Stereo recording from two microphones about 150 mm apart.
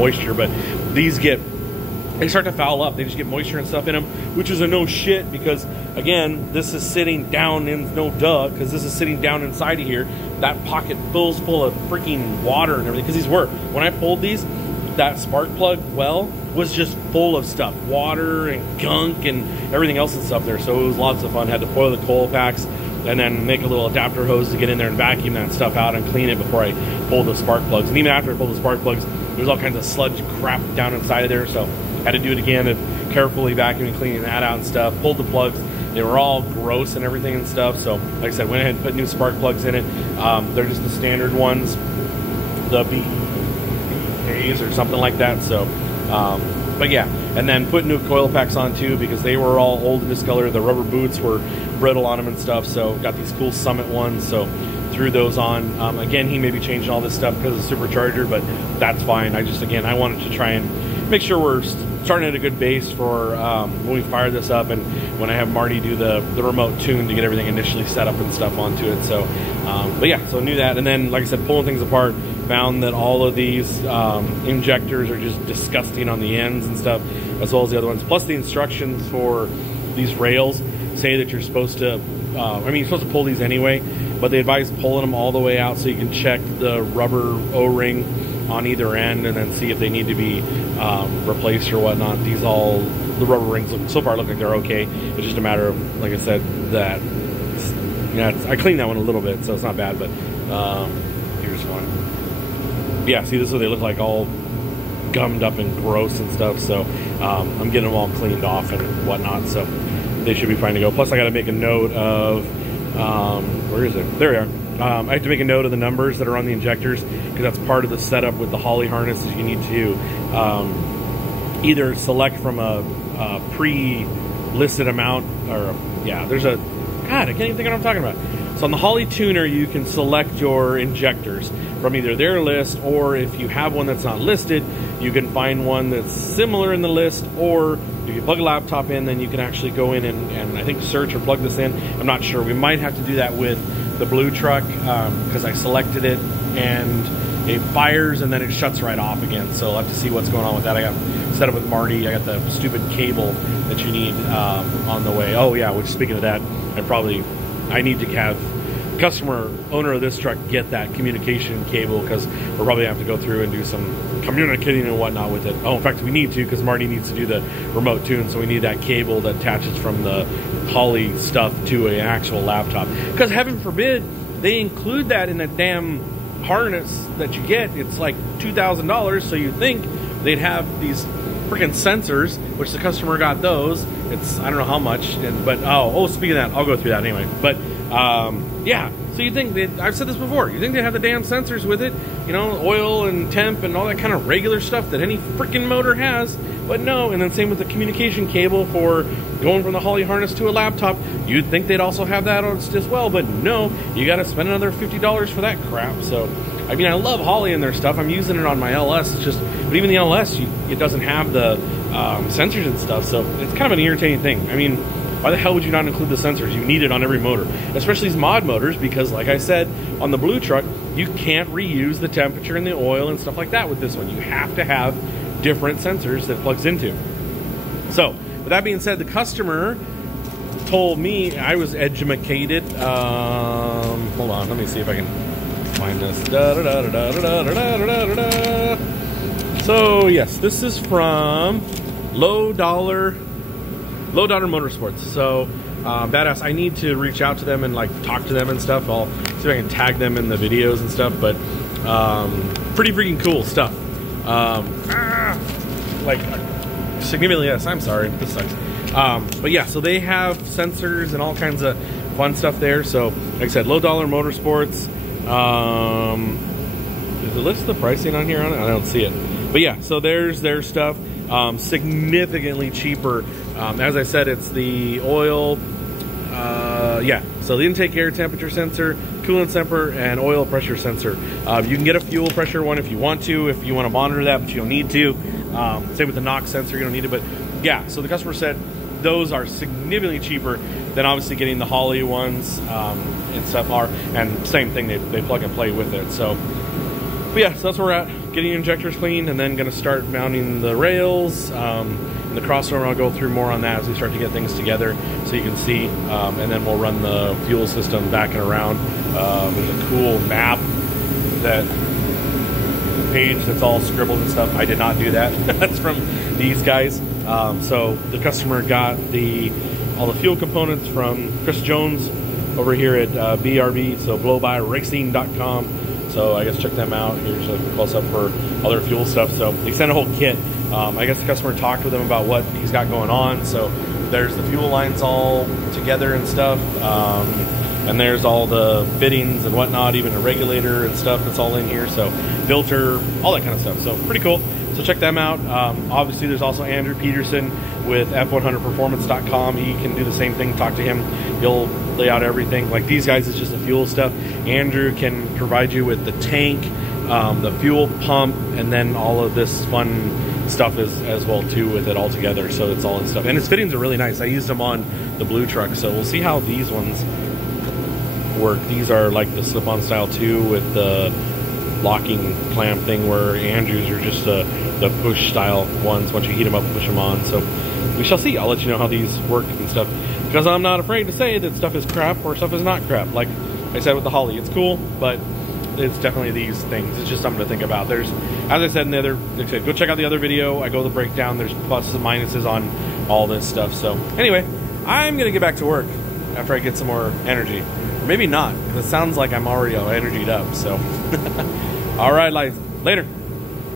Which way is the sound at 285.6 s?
5° right (ahead or behind).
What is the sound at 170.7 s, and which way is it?
Speech, 10° right (ahead or behind).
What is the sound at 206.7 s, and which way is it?
Speech, 5° right (ahead or behind).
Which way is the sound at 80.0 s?
5° right (ahead or behind).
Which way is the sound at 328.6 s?
5° right (ahead or behind).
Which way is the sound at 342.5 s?
Centre (ahead or behind).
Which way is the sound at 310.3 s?
Centre (ahead or behind).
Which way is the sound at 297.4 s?
10° right (ahead or behind).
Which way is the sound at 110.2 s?
10° right (ahead or behind).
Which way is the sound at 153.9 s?
5° right (ahead or behind).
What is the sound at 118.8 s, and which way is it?
Speech, 5° right (ahead or behind).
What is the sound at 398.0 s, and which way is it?
A man's voice, 10° right (ahead or behind).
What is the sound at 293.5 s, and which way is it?
Speech, centre (ahead or behind).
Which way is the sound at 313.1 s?
10° right (ahead or behind).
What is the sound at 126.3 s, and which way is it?
Speech, 5° right (ahead or behind).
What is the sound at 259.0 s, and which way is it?
Speech, 10° right (ahead or behind).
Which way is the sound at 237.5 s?
20° right (ahead or behind).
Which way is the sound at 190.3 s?
5° right (ahead or behind).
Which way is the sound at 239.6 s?
20° right (ahead or behind).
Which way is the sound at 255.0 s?
20° left (ahead or behind).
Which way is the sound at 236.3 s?
5° right (ahead or behind).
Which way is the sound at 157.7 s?
5° right (ahead or behind).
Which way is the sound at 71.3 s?
10° right (ahead or behind).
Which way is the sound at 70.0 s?
5° right (ahead or behind).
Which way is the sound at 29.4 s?
5° right (ahead or behind).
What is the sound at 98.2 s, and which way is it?
Speech, 10° right (ahead or behind).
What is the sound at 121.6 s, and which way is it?
Speech, 10° right (ahead or behind).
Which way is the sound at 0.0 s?
5° right (ahead or behind).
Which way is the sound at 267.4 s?
10° right (ahead or behind).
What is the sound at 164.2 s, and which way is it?
Speech, 5° right (ahead or behind).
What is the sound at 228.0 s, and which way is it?
Speech, 15° right (ahead or behind).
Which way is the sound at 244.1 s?
10° left (ahead or behind).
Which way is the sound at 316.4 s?
15° right (ahead or behind).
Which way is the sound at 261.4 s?
Centre (ahead or behind).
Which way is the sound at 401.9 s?
10° right (ahead or behind).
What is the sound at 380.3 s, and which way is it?
A man's voice, 10° right (ahead or behind).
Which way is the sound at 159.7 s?
5° right (ahead or behind).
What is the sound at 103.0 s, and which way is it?
Speech, 10° right (ahead or behind).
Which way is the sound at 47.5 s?
5° right (ahead or behind).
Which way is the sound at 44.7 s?
5° right (ahead or behind).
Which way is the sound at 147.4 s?
5° right (ahead or behind).